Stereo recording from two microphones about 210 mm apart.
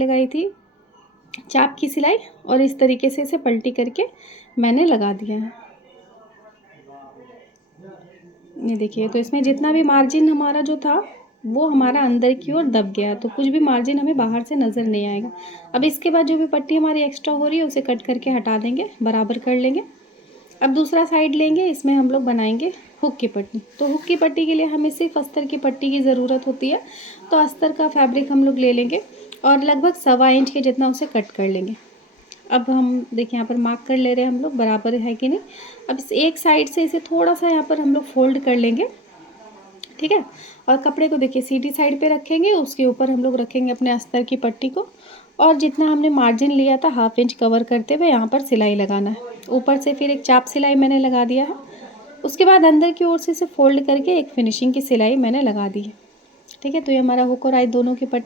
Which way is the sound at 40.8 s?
35° left (ahead or behind).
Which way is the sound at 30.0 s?
35° left (ahead or behind).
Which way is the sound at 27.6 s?
35° left (ahead or behind).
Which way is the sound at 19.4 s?
35° left (ahead or behind).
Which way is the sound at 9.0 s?
35° left (ahead or behind).